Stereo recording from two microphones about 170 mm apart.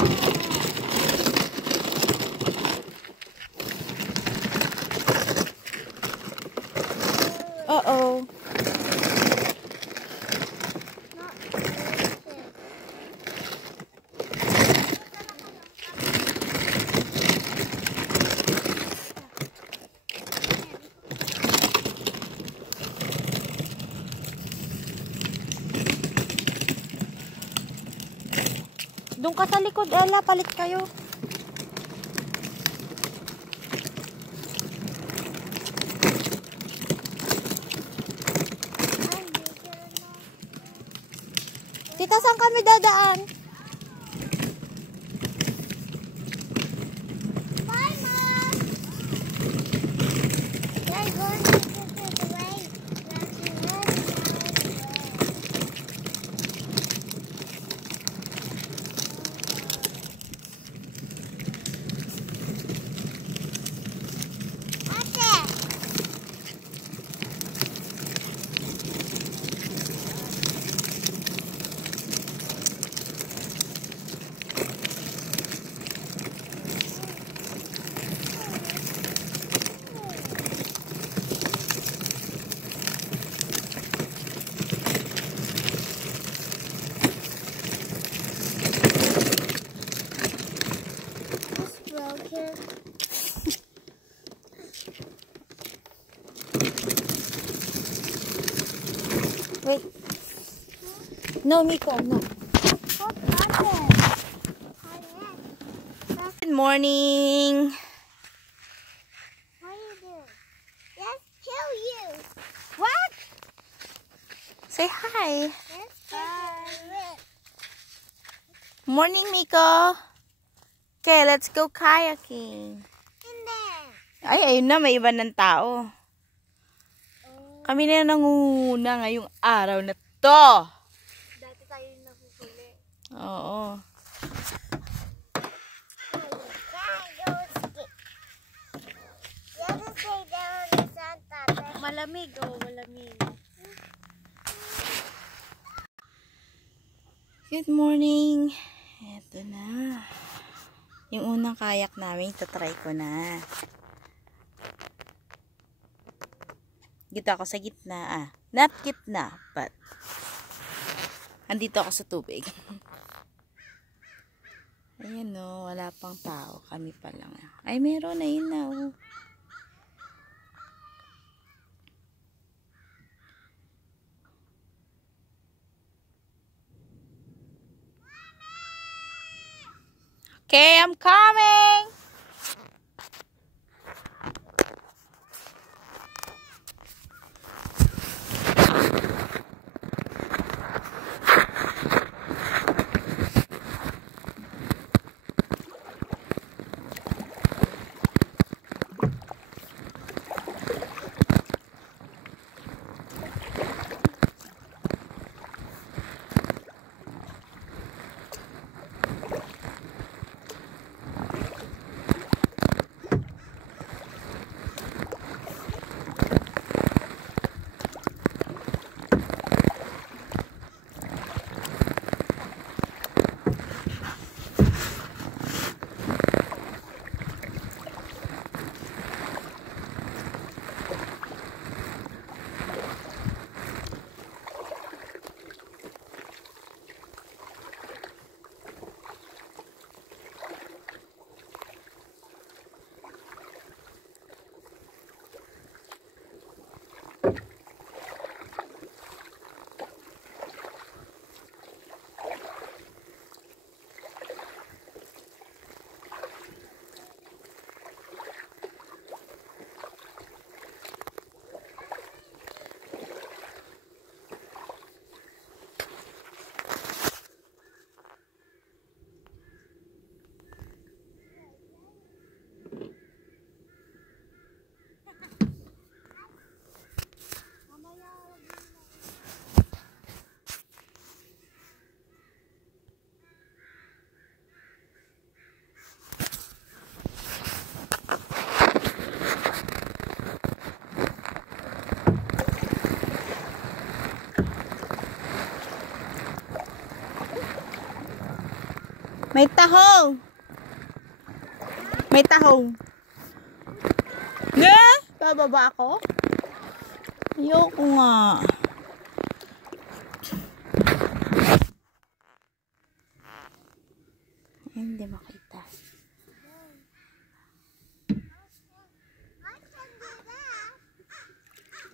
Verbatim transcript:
Uh-oh. Doon ka sa likod, Ella. Palit kayo. Tita, saan kami dadaan? Bye, Mom! We're going to the way. Wait. No, Miko, no. Good morning. What are you doing? Let's kill you. What? Say hi. Let's hi. Morning, Miko. Okay, let's go kayaking. Ay, ayun na, may iba ng tao. Kami na nangunguna ngayong araw na to. Dati tayo yung nahuhuli. Oo. Malamig, oh, malamig. Good morning. Eto na. Yung unang kayak namin, tatry ko na. Dito ako sa gitna, ah. Not gitna, but andito ako sa tubig. Ayan o, wala pang tao. Kami pa lang. Ay, meron na yun na, oh. Okay, I'm coming. May tahong. May tahong. Yeah? Bababa ako? Ayoko nga. Hindi makita.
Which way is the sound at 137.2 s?
5° right (ahead or behind).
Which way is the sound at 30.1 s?
20° left (ahead or behind).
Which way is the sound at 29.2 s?
Centre (ahead or behind).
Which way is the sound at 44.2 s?
60° right (ahead or behind).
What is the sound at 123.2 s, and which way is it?
Babbling, 15° right (ahead or behind).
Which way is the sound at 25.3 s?
50° right (ahead or behind).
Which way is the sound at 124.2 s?
20° left (ahead or behind).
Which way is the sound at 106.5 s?
5° right (ahead or behind).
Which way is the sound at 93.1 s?
10° left (ahead or behind).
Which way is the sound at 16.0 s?
15° right (ahead or behind).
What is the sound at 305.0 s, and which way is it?
Speech, 65° left (ahead or behind).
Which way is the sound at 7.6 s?
25° left (ahead or behind).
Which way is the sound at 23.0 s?
35° right (ahead or behind).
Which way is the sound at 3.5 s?
25° right (ahead or behind).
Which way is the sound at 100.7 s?
60° right (ahead or behind).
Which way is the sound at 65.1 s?
10° right (ahead or behind).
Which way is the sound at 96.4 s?
5° right (ahead or behind).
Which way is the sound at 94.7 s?
45° right (ahead or behind).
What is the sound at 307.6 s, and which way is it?
Speech, 90° left.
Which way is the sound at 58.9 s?
20° right (ahead or behind).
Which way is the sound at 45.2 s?
55° right (ahead or behind).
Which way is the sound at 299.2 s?
Centre (ahead or behind).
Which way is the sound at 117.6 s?
90° right.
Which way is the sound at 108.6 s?
70° right (ahead or behind).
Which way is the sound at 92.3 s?
5° left (ahead or behind).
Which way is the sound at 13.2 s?
25° right (ahead or behind).